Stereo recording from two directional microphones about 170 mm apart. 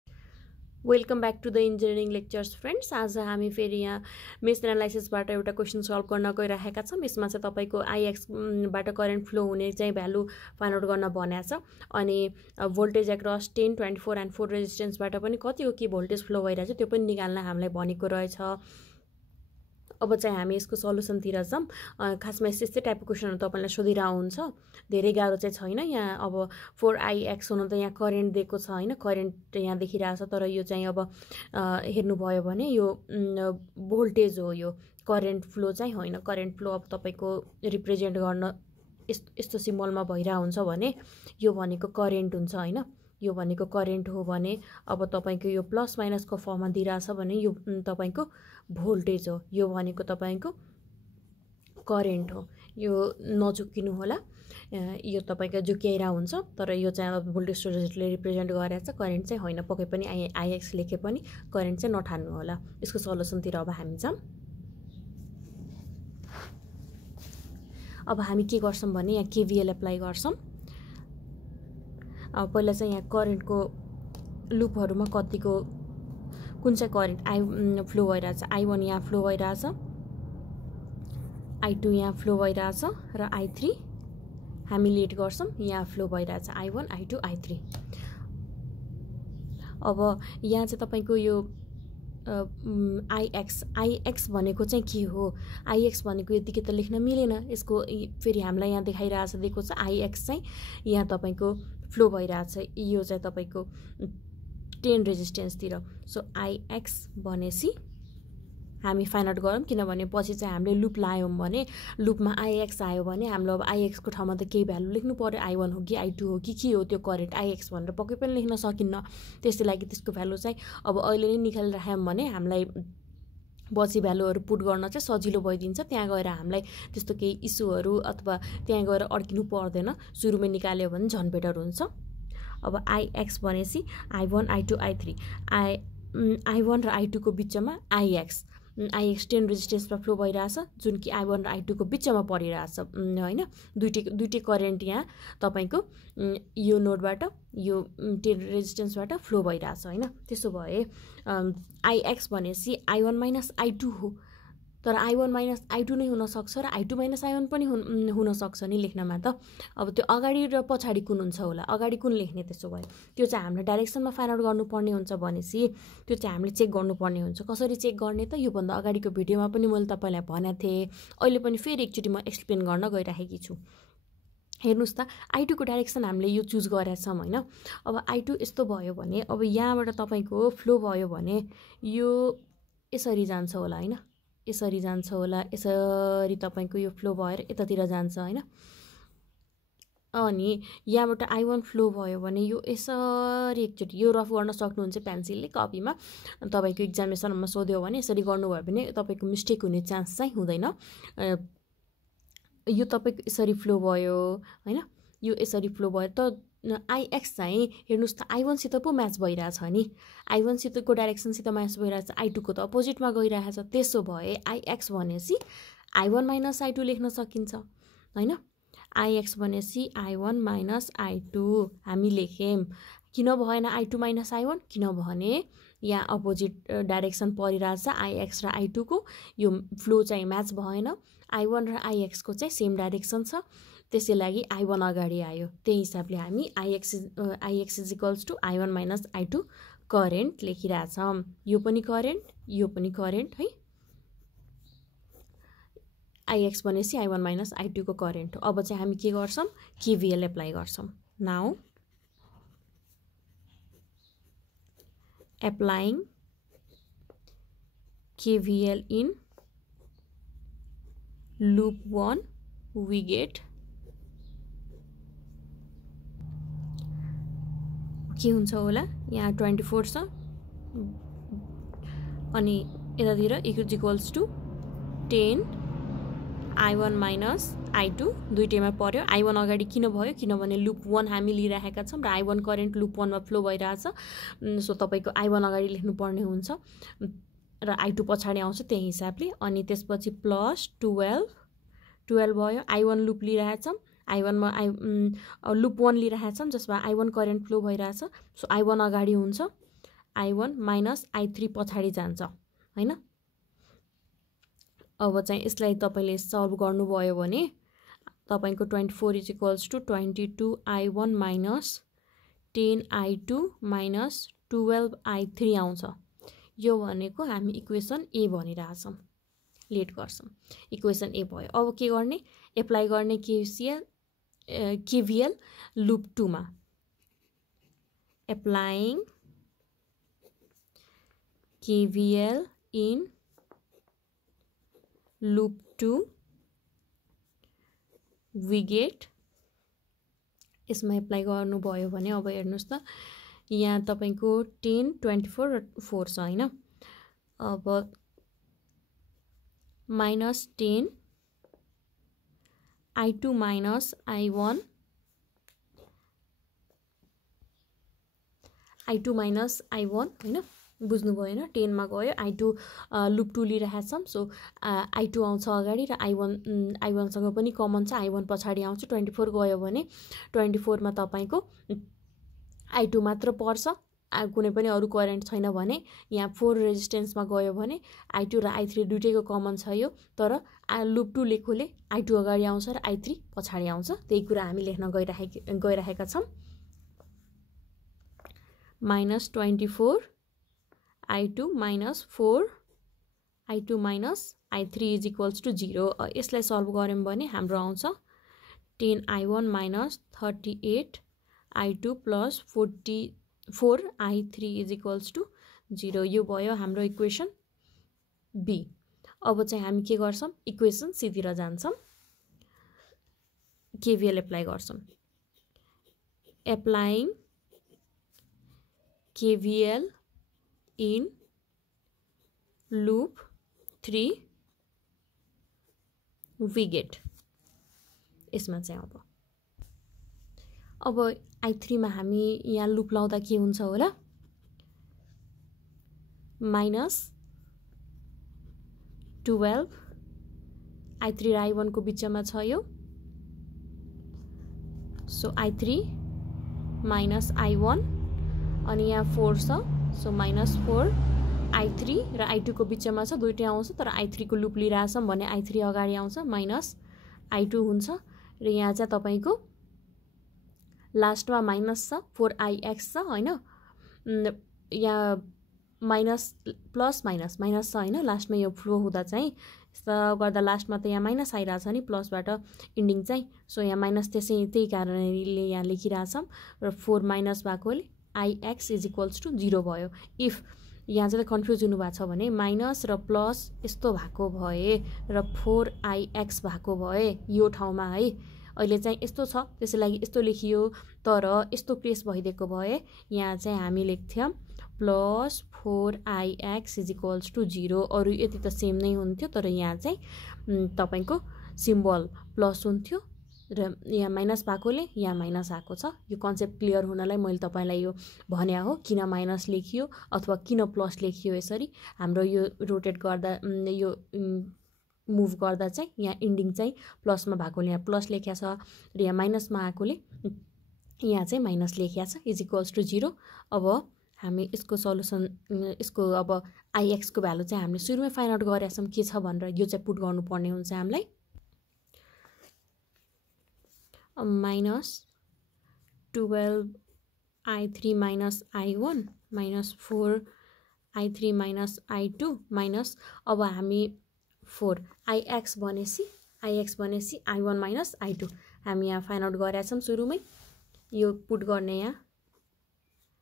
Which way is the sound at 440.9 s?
25° left (ahead or behind).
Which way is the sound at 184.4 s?
25° left (ahead or behind).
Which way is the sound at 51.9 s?
10° left (ahead or behind).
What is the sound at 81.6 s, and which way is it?
A woman's voice, 25° left (ahead or behind).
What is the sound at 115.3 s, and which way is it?
Speech, 25° left (ahead or behind).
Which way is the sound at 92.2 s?
20° left (ahead or behind).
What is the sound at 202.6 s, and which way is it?
A woman's voice, 20° left (ahead or behind).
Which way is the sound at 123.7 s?
25° left (ahead or behind).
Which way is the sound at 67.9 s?
15° left (ahead or behind).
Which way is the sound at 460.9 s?
25° left (ahead or behind).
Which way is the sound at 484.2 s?
20° left (ahead or behind).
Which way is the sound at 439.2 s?
30° left (ahead or behind).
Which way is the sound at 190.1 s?
25° left (ahead or behind).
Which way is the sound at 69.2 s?
20° left (ahead or behind).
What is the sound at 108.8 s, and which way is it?
A woman's voice, 25° left (ahead or behind).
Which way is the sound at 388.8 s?
25° left (ahead or behind).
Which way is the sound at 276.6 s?
40° left (ahead or behind).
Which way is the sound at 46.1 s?
10° left (ahead or behind).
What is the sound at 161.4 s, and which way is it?
A woman's voice, 25° left (ahead or behind).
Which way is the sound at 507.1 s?
20° left (ahead or behind).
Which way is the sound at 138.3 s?
25° left (ahead or behind).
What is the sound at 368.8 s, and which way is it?
A woman's voice, 25° left (ahead or behind).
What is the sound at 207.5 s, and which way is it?
A woman's voice, 25° left (ahead or behind).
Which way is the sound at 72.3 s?
25° left (ahead or behind).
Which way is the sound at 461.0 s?
20° left (ahead or behind).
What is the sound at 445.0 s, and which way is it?
A woman's voice, 25° left (ahead or behind).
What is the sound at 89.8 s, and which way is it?
A woman's voice, 20° left (ahead or behind).